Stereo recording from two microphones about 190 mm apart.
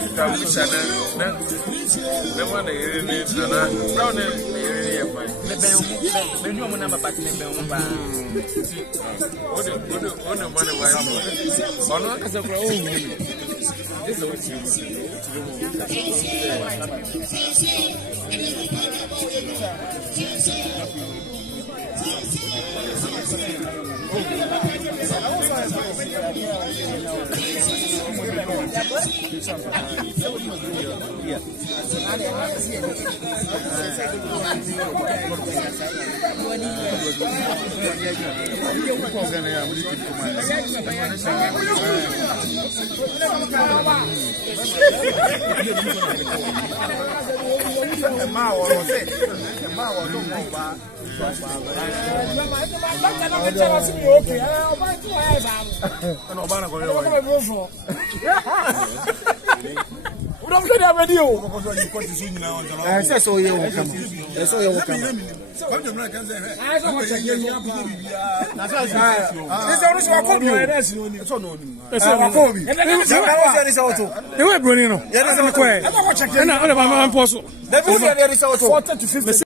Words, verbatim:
Kamushana, the one I hear is Brown area. The new number back in the what the money was on as a grown. This is what don't get a video. I said so. You come. I saw you come. I don't check you. That's why this is what called you. That's no. That's what called me. And then this auto. They were Bruno. Yeah, that's the way. I don't check you. I'm possible. That's what there is auto. forty to fifty.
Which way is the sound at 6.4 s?
5° right (ahead or behind).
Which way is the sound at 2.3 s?
Centre (ahead or behind).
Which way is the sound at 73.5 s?
40° right (ahead or behind).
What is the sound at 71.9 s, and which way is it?
Speech, 55° right (ahead or behind).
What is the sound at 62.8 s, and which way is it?
Speech, 60° right (ahead or behind).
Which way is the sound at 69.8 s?
90° right.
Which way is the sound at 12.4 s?
55° right (ahead or behind).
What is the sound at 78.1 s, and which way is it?
Speech, 25° right (ahead or behind).